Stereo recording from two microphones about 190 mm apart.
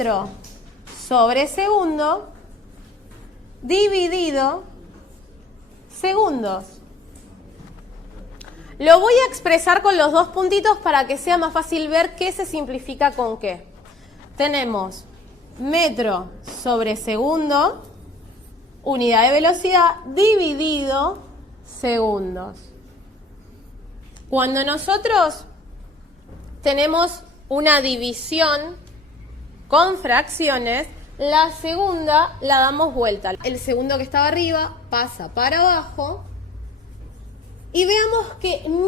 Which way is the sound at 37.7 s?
45° left (ahead or behind).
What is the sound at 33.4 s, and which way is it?
A woman's voice, 55° left (ahead or behind).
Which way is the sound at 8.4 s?
Centre (ahead or behind).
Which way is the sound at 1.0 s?
Centre (ahead or behind).